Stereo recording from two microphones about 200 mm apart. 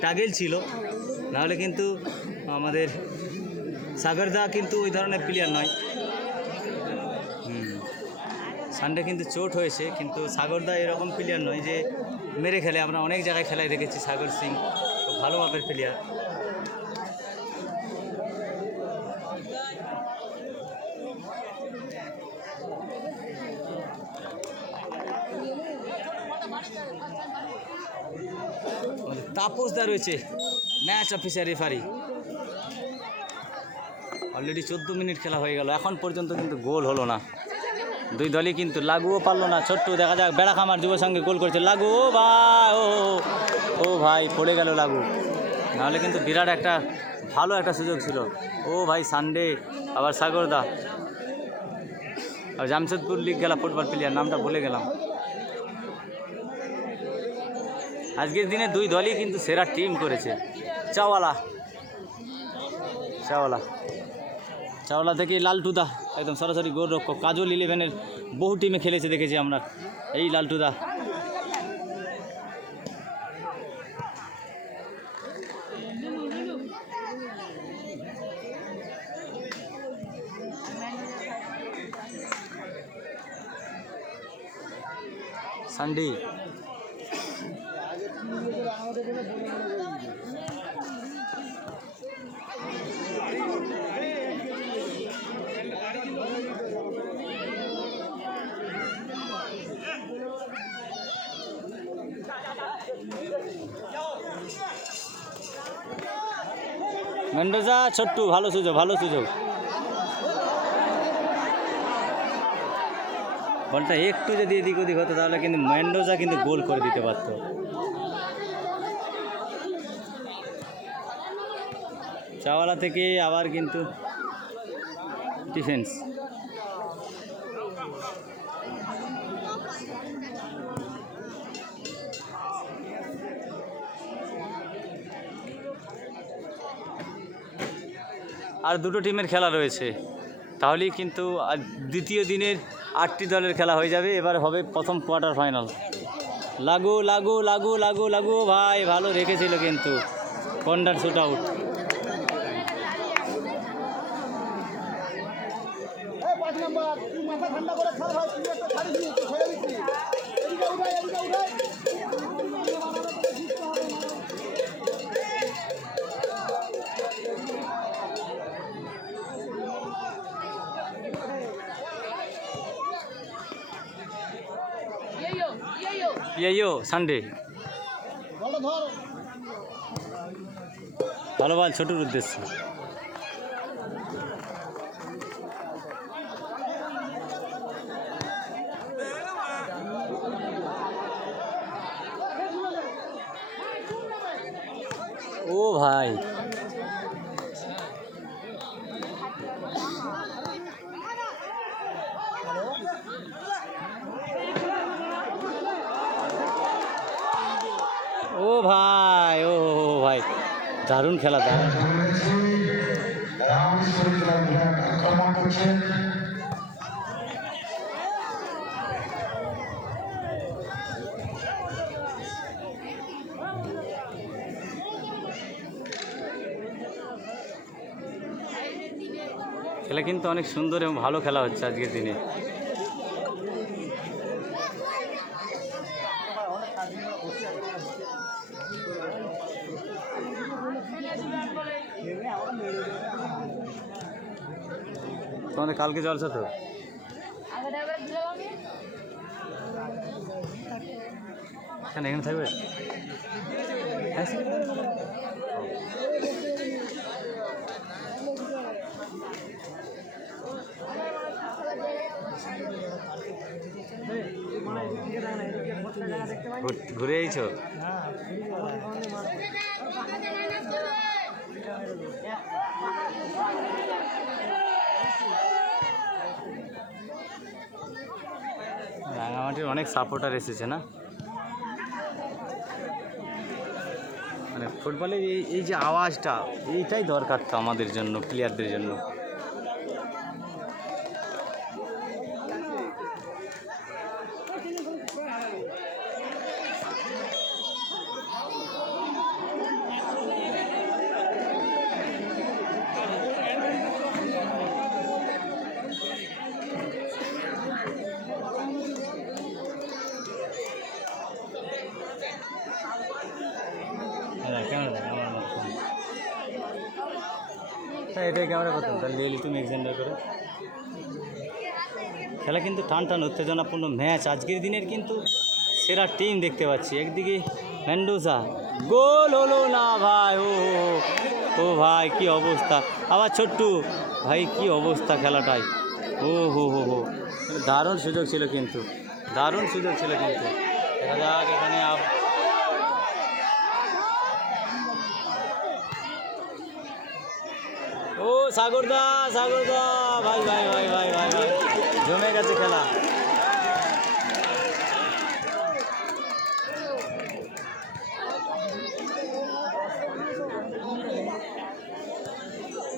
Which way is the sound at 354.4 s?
55° left (ahead or behind).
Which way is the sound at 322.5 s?
35° right (ahead or behind).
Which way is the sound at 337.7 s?
25° right (ahead or behind).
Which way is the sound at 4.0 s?
40° left (ahead or behind).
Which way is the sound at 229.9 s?
5° right (ahead or behind).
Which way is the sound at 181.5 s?
40° right (ahead or behind).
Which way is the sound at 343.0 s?
45° left (ahead or behind).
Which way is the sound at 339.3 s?
Centre (ahead or behind).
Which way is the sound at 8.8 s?
40° left (ahead or behind).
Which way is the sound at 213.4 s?
30° left (ahead or behind).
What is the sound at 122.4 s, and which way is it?
Speech, 40° right (ahead or behind).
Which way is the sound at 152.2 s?
10° left (ahead or behind).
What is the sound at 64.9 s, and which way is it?
A man's voice, 25° right (ahead or behind).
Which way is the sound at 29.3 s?
35° left (ahead or behind).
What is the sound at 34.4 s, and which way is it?
A man's voice, 45° left (ahead or behind).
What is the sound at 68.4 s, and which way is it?
Speech, 30° right (ahead or behind).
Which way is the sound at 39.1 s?
20° right (ahead or behind).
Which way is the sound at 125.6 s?
45° right (ahead or behind).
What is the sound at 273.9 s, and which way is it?
Chatter, 45° right (ahead or behind).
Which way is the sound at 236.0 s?
35° left (ahead or behind).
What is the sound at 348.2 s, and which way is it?
Speech, 30° left (ahead or behind).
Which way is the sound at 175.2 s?
Centre (ahead or behind).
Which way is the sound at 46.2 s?
5° left (ahead or behind).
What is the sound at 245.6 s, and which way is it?
Speech, 15° right (ahead or behind).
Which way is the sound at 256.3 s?
50° right (ahead or behind).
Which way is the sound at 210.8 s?
30° right (ahead or behind).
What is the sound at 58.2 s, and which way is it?
A man's voice, 10° right (ahead or behind).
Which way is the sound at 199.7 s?
15° left (ahead or behind).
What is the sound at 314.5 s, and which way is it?
Chatter, 40° right (ahead or behind).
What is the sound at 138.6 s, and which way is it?
A man's voice, 5° left (ahead or behind).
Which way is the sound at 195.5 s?
20° right (ahead or behind).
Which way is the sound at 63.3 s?
15° right (ahead or behind).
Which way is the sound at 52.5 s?
5° right (ahead or behind).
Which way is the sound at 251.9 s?
5° left (ahead or behind).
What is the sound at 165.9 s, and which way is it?
Music, 25° right (ahead or behind).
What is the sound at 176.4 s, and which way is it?
Speech, 5° right (ahead or behind).